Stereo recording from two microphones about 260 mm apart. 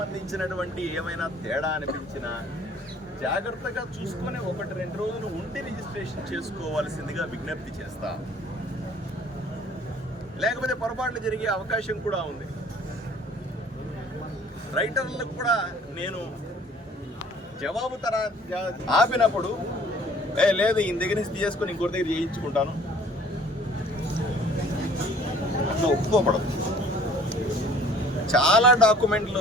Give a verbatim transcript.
సంబంధించినటువంటి ఏమైనా తేడా అనిపించినా జాగ్రత్తగా చూసుకొని ఒకటి రెండు రోజులు ఉండి రిజిస్ట్రేషన్ చేసుకోవాల్సిందిగా విజ్ఞప్తి చేస్తా. లేకపోతే పొరపాట్లు జరిగే అవకాశం కూడా ఉంది. రైటర్లకు కూడా నేను జవాబు తర ఆపినప్పుడు ఏ లేదు ఈయన దగ్గర నుంచి తీసుకొని ఇంకోటి దగ్గర చేయించుకుంటాను అట్లా ఒప్పుకోపడదు. చాలా డాక్యుమెంట్లు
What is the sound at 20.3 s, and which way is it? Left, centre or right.
A man's voice, centre.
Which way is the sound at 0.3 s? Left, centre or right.
Centre.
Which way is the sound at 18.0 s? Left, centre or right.
Centre.